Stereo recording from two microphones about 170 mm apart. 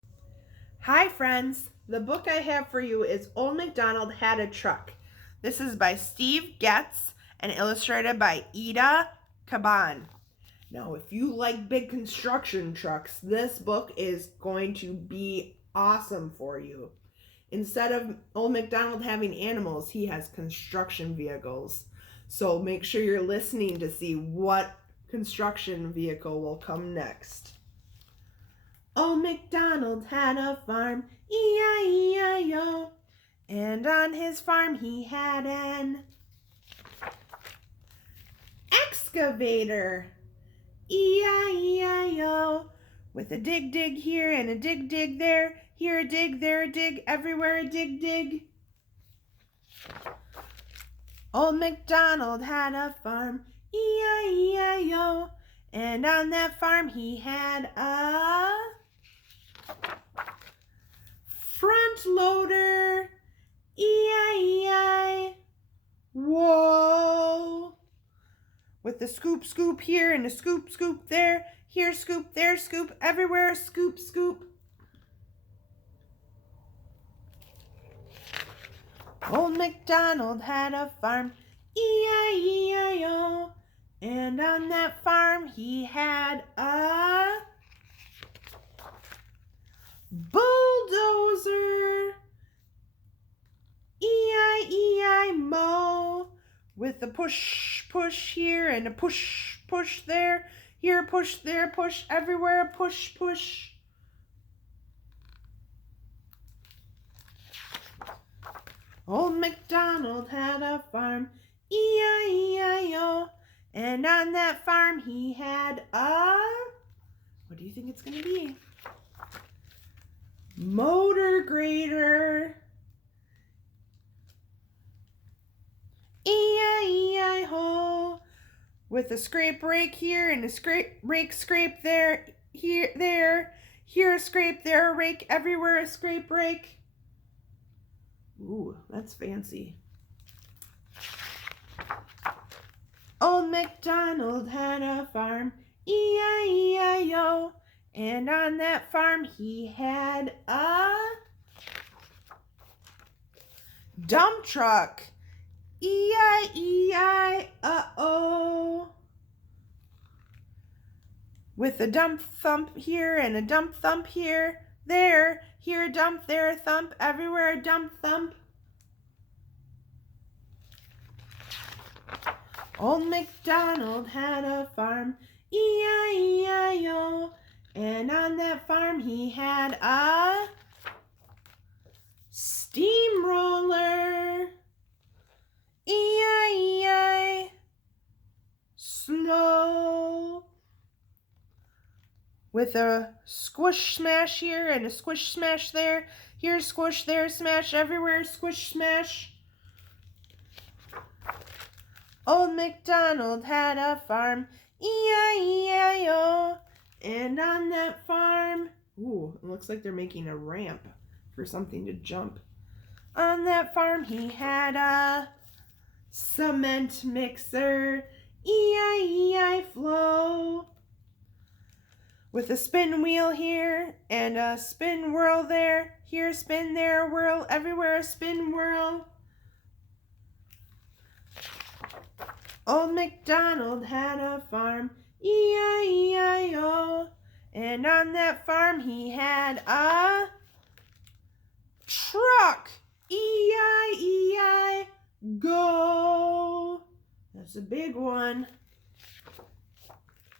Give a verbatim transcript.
Hi friends, the book I have for you is Old MacDonald Had a Truck. This is by Steve Getz and illustrated by Ida Caban. Now if you like big construction trucks, this book is going to be awesome for you. Instead of Old MacDonald having animals, he has construction vehicles. So make sure you're listening to see what construction vehicle will come next. Old MacDonald had a farm, E I E I O, and on his farm he had an excavator, E I E I O, with a dig dig here and a dig dig there, here a dig, there a dig, everywhere a dig dig. Old MacDonald had a farm, E I E I O, and on that farm he had a front loader, E I E I, whoa, with a scoop scoop here and a scoop scoop there, here scoop, there scoop, everywhere scoop scoop. Old MacDonald had a farm, E I E I O, and on that farm he had a bulldozer, E I E I mow, with a push push here and a push push there, here push, there push, everywhere push push. Old MacDonald had a farm, E I E I O, and on that farm he had a, what do you think it's going to be? Motor grader, E I E I O, with a scrape rake here and a scrape rake scrape there, here, there, here a scrape, there a rake, everywhere a scrape rake. Ooh, that's fancy. Old MacDonald had a farm, E I E I O, and on that farm he had a dump truck, E I E I O, with a dump thump here and a dump thump here, there, here a dump, there a thump, everywhere a dump thump. Old MacDonald had a farm, E I E I O, and on that farm he had a steamroller, E I E I, slow, with a squish smash here and a squish smash there, here squish, there smash, everywhere squish smash. Old MacDonald had a farm, E I E I O, and on that farm, ooh, it looks like they're making a ramp for something to jump. On that farm he had a cement mixer, E I E I flow, with a spin wheel here and a spin whirl there, here spin, there whirl, everywhere a spin whirl. Old MacDonald had a farm, E I E I O, and on that farm he had a truck, E I E I, go. That's a big one.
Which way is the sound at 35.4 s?
20° left (ahead or behind).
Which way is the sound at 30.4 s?
80° left.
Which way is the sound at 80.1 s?
30° left (ahead or behind).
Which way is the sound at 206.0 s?
25° left (ahead or behind).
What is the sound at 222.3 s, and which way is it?
Speech, 10° left (ahead or behind).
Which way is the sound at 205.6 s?
5° left (ahead or behind).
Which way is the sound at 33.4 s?
10° left (ahead or behind).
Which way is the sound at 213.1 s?
10° left (ahead or behind).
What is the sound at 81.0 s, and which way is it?
Female singing, 20° left (ahead or behind).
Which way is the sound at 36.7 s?
5° left (ahead or behind).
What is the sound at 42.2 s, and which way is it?
Speech, 15° left (ahead or behind).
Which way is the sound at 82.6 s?
40° left (ahead or behind).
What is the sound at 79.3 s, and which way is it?
Speech, 10° left (ahead or behind).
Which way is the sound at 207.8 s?
35° left (ahead or behind).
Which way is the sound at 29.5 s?
90° left.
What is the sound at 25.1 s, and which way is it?
A woman's voice, 30° left (ahead or behind).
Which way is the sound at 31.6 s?
40° left (ahead or behind).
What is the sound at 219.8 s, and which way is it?
Speech, 20° left (ahead or behind).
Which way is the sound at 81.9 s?
40° left (ahead or behind).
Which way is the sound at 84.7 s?
15° left (ahead or behind).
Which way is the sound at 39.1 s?
30° left (ahead or behind).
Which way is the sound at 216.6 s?
20° left (ahead or behind).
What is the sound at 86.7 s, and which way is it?
Dog, 15° left (ahead or behind).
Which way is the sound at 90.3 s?
15° left (ahead or behind).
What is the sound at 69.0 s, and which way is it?
Speech, 10° left (ahead or behind).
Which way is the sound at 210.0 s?
45° left (ahead or behind).